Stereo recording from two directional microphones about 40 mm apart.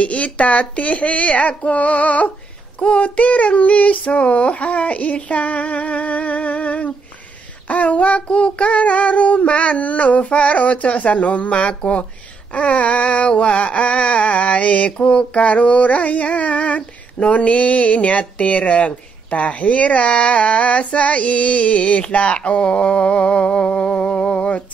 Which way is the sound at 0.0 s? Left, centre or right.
Left.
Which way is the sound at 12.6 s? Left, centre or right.
Left.